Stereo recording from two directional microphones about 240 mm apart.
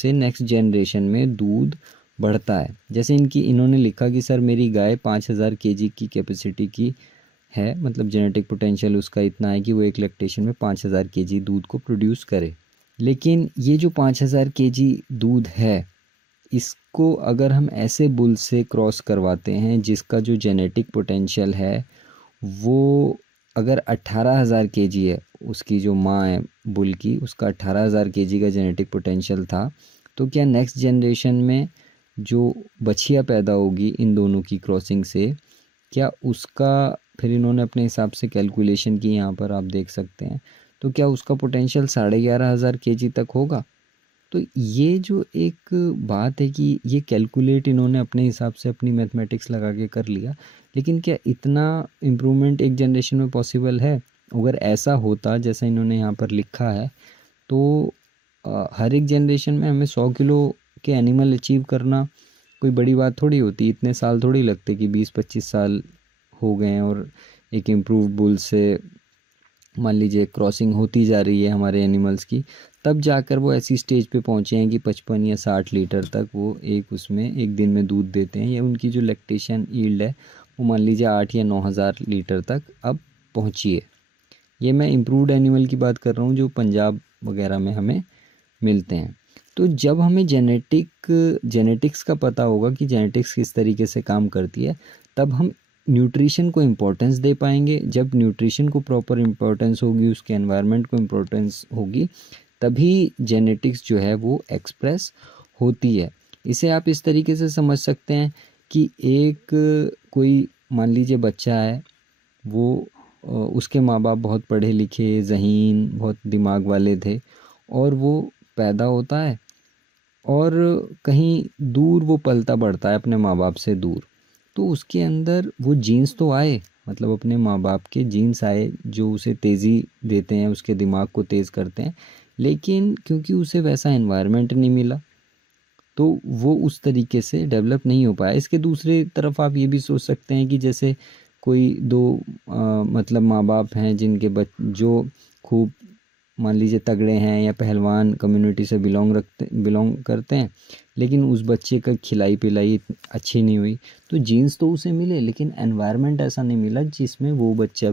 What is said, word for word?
से next generation में दूध बढ़ता है। जैसे इनकी इन्होंने लिखा कि सर मेरी गाय पाँच हज़ार केजी की कैपेसिटी की है, मतलब जेनेटिक पोटेंशियल उसका इतना है कि वो एक लैक्टेशन में पाँच हज़ार केजी दूध को प्रोड्यूस करे। लेकिन ये जो पाँच हज़ार केजी दूध है, इसको अगर हम ऐसे बुल से क्रॉस करवाते हैं जिसका जो जेनेटिक पोटेंशियल है वो अगर अट्ठारह हज़ार केजी है, उसकी जो माँ है बुल की, उसका अट्ठारह हज़ार केजी का जेनेटिक पोटेंशियल था, तो क्या नेक्स्ट जनरेशन में जो बछिया पैदा होगी इन दोनों की क्रॉसिंग से, क्या उसका फिर इन्होंने अपने हिसाब से कैलकुलेशन की, यहाँ पर आप देख सकते हैं, तो क्या उसका पोटेंशियल साढ़े ग्यारह हज़ार केजी तक होगा? तो ये जो एक बात है कि ये कैलकुलेट इन्होंने अपने हिसाब से अपनी मैथमेटिक्स लगा के कर लिया, लेकिन क्या इतना इम्प्रूवमेंट एक जनरेशन में पॉसिबल है? अगर ऐसा होता जैसा इन्होंने यहाँ पर लिखा है तो आ, हर एक जनरेशन में हमें सौ किलो के एनिमल अचीव करना कोई बड़ी बात थोड़ी होती, इतने साल थोड़ी लगते कि बीस पच्चीस साल हो गए हैं और एक इम्प्रूव बुल से मान लीजिए क्रॉसिंग होती जा रही है हमारे एनिमल्स की, तब जाकर वो ऐसी स्टेज पे पहुँचे हैं कि पचपन या साठ लीटर तक वो एक उसमें एक दिन में दूध देते हैं, या उनकी जो लैक्टेशन यील्ड है वो मान लीजिए आठ या नौ हज़ार लीटर तक अब पहुँची है। ये मैं इम्प्रूव्ड एनिमल की बात कर रहा हूँ जो पंजाब वगैरह में हमें मिलते हैं। तो जब हमें जेनेटिक जेनेटिक्स का पता होगा कि जेनेटिक्स किस तरीके से काम करती है, तब हम न्यूट्रिशन को इम्पोर्टेंस दे पाएंगे। जब न्यूट्रिशन को प्रॉपर इम्पोर्टेंस होगी, उसके एनवायरनमेंट को इम्पोर्टेंस होगी, तभी जेनेटिक्स जो है वो एक्सप्रेस होती है। इसे आप इस तरीके से समझ सकते हैं कि एक कोई मान लीजिए बच्चा है, वो उसके माँ बाप बहुत पढ़े लिखे, ज़हीन, बहुत दिमाग वाले थे, और वो पैदा होता है और कहीं दूर वो पलता बढ़ता है अपने माँ बाप से दूर, तो उसके अंदर वो जीन्स तो आए, मतलब अपने माँ बाप के जीन्स आए जो उसे तेज़ी देते हैं, उसके दिमाग को तेज़ करते हैं, लेकिन क्योंकि उसे वैसा एनवायरनमेंट नहीं मिला तो वो उस तरीके से डेवलप नहीं हो पाया। इसके दूसरी तरफ आप ये भी सोच सकते हैं कि जैसे कोई दो आ, मतलब माँ बाप हैं जिनके बच जो खूब मान लीजिए तगड़े हैं या पहलवान कम्युनिटी से बिलोंग रखते बिलोंग करते हैं, लेकिन उस बच्चे का खिलाई पिलाई अच्छी नहीं हुई, तो जीन्स तो उसे मिले लेकिन एनवायरनमेंट ऐसा नहीं मिला जिसमें वो बच्चा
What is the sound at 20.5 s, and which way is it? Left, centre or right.
Speech, right.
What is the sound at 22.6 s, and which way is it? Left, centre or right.
Speech, right.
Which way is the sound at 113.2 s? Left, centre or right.
Centre.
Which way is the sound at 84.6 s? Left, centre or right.
Right.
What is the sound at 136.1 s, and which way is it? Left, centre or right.
Speech, right.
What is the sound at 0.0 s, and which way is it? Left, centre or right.
Speech, right.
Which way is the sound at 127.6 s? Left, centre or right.
Right.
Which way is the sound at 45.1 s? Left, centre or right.
Right.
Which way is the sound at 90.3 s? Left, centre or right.
Right.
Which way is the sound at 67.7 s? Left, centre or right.
Right.